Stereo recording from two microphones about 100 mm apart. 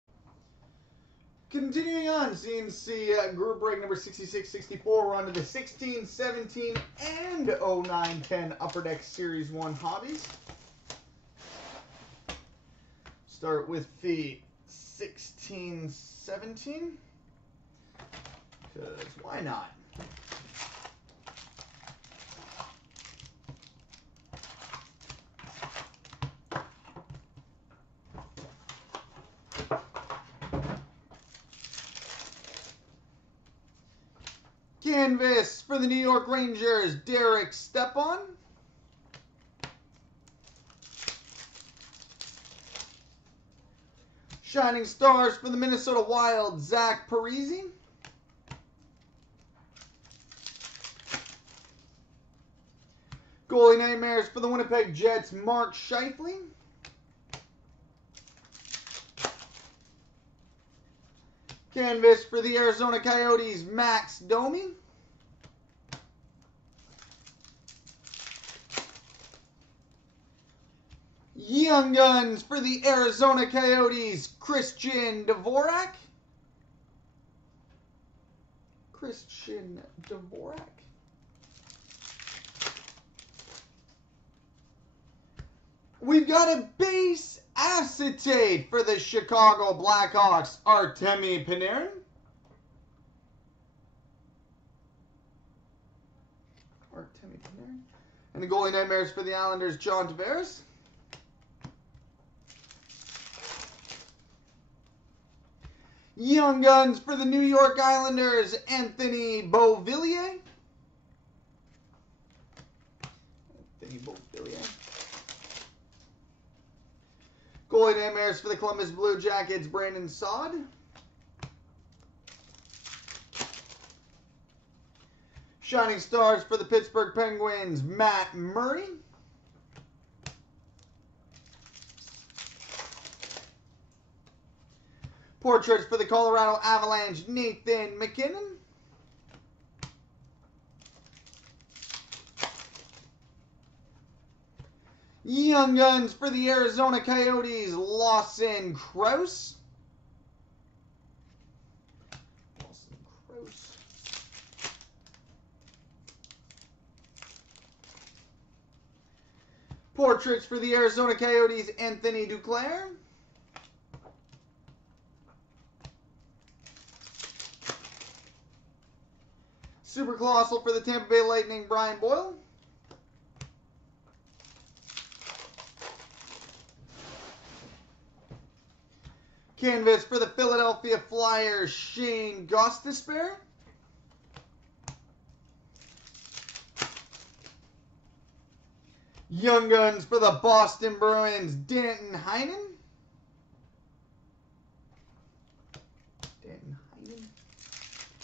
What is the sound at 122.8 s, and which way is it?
Crumpling, 15° left (ahead or behind).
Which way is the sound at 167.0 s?
15° left (ahead or behind).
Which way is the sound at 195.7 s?
10° left (ahead or behind).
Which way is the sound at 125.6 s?
30° left (ahead or behind).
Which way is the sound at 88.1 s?
40° left (ahead or behind).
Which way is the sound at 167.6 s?
20° left (ahead or behind).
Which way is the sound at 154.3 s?
20° left (ahead or behind).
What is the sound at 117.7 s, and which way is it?
Speech, 30° left (ahead or behind).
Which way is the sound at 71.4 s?
40° left (ahead or behind).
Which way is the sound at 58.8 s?
20° left (ahead or behind).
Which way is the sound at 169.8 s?
30° left (ahead or behind).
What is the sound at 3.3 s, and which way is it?
Speech, 50° left (ahead or behind).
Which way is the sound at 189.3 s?
30° left (ahead or behind).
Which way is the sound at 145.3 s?
40° left (ahead or behind).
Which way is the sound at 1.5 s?
40° left (ahead or behind).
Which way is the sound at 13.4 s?
25° left (ahead or behind).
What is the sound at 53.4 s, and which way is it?
Speech, 35° left (ahead or behind).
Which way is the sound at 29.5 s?
25° left (ahead or behind).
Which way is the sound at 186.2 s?
20° left (ahead or behind).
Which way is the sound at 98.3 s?
40° left (ahead or behind).